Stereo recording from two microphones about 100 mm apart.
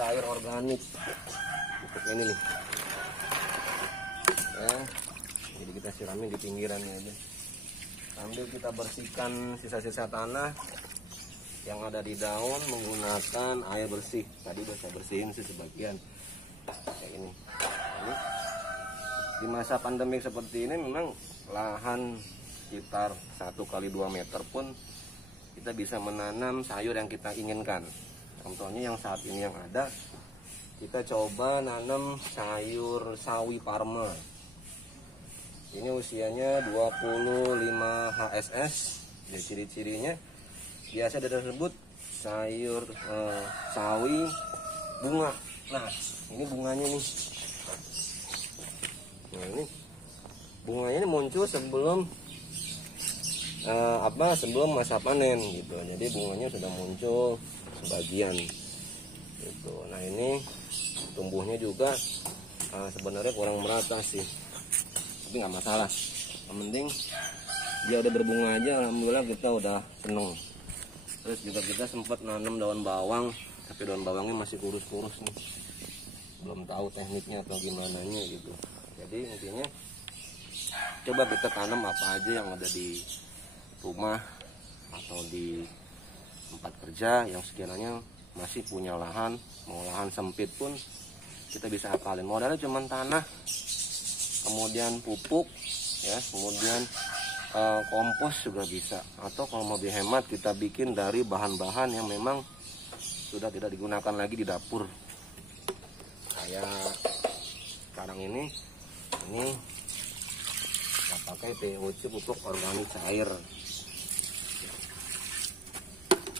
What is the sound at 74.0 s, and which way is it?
Speech, 45° left (ahead or behind).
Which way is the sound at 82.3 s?
25° left (ahead or behind).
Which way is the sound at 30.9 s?
40° left (ahead or behind).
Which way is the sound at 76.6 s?
55° left (ahead or behind).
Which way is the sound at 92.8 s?
Centre (ahead or behind).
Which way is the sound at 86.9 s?
5° left (ahead or behind).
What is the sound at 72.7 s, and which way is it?
Speech, 5° right (ahead or behind).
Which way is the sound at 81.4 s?
35° left (ahead or behind).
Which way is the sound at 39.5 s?
35° left (ahead or behind).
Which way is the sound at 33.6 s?
55° left (ahead or behind).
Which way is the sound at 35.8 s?
35° left (ahead or behind).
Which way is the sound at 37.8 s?
50° left (ahead or behind).